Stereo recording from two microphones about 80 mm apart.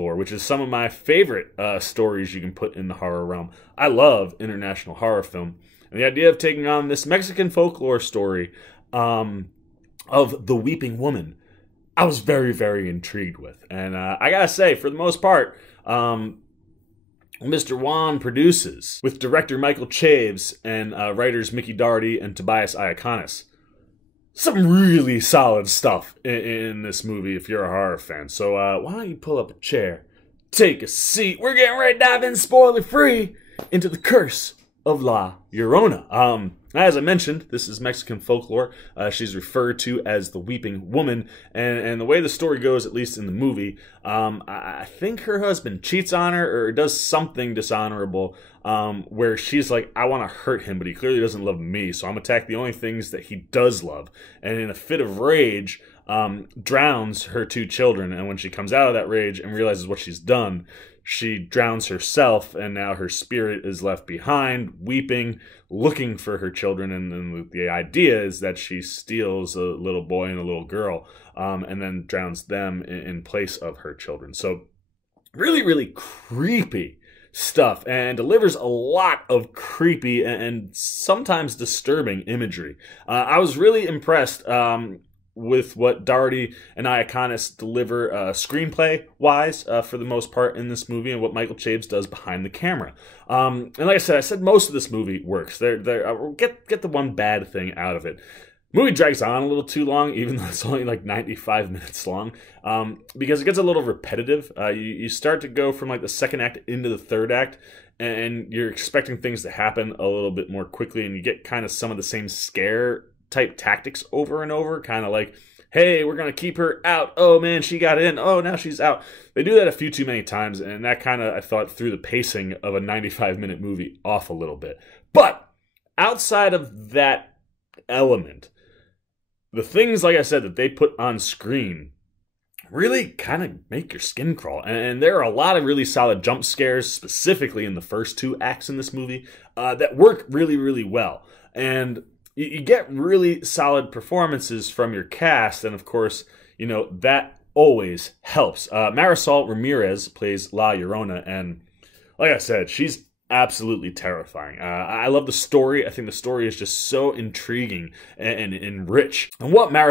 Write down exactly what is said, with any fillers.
which is some of my favorite uh, stories you can put in the horror realm. I love international horror film. And the idea of taking on this Mexican folklore story um, of the Weeping Woman, I was very, very intrigued with. And uh, I gotta say, for the most part, um, Mister Wan produces with director Michael Chaves and uh, writers Mickey Doherty and Tobias Iaconis. Some really solid stuff in, in this movie if you're a horror fan. So uh, why don't you pull up a chair, take a seat. We're getting ready to dive in spoiler-free into The Curse of La Llorona. Um, as I mentioned, this is Mexican folklore. Uh, she's referred to as the Weeping Woman. And, and the way the story goes, at least in the movie, um, I think her husband cheats on her or does something dishonorable um, where she's like, I want to hurt him, but he clearly doesn't love me, so I'm going to attack the only things that he does love. And in a fit of rage, um, drowns her two children. And when she comes out of that rage and realizes what she's done, she drowns herself, and now her spirit is left behind, weeping, looking for her children. And then the idea is that she steals a little boy and a little girl, um, and then drowns them in, in place of her children. So really, really creepy stuff, and delivers a lot of creepy and, and sometimes disturbing imagery. Uh, I was really impressed um, with what Doherty and Iaconis deliver uh, screenplay-wise uh, for the most part in this movie, and what Michael Chaves does behind the camera. Um, and like I said, I said most of this movie works. They're, they're, uh, get, get the one bad thing out of it. The movie drags on a little too long, even though it's only like ninety-five minutes long, um, because it gets a little repetitive. Uh, you, you start to go from like the second act into the third act, and you're expecting things to happen a little bit more quickly, and you get kind of some of the same scare type tactics over and over, kind of like, hey, we're going to keep her out. Oh, man, she got in. Oh, now she's out. They do that a few too many times, and that kind of, I thought, threw the pacing of a ninety-five minute movie off a little bit. But outside of that element, the things, like I said, that they put on screen really kind of make your skin crawl. And, and there are a lot of really solid jump scares, specifically in the first two acts in this movie, uh, that work really, really well. And you, you get really solid performances from your cast, and of course, you know, that always helps. Uh, Marisol Ramirez plays La Llorona, and like I said, she's absolutely terrifying. Uh, I love the story. I think the story is just so intriguing and, and, and rich. And what Marisol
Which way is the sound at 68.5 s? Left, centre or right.
Left.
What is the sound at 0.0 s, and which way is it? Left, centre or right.
Speech, left.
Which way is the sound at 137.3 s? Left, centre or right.
Left.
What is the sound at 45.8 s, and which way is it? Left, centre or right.
Speech, left.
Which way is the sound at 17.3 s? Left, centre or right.
Left.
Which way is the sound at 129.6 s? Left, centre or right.
Left.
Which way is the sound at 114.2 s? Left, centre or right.
Left.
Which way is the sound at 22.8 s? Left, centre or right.
Left.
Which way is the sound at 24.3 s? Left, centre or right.
Left.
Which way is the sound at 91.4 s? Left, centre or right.
Left.